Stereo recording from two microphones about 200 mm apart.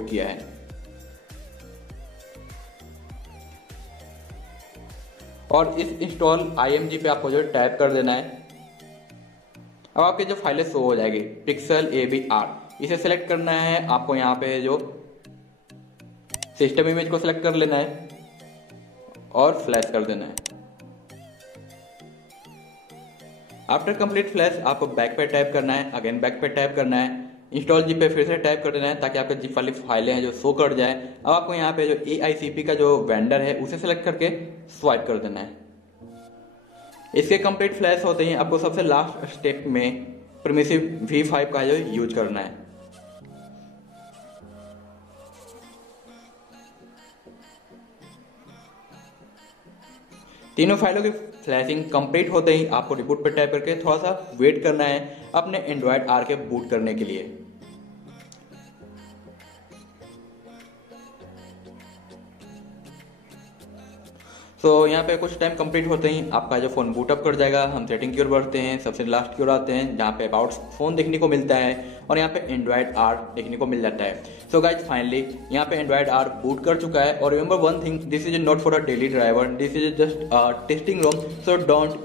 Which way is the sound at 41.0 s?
35° left (ahead or behind).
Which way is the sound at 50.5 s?
35° left (ahead or behind).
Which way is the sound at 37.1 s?
35° left (ahead or behind).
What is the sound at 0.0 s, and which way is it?
Speech, 35° left (ahead or behind).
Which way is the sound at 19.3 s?
30° left (ahead or behind).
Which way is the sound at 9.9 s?
30° left (ahead or behind).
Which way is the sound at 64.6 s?
35° left (ahead or behind).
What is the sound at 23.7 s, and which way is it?
A man's voice, 35° left (ahead or behind).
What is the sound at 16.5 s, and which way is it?
A man's voice, 30° left (ahead or behind).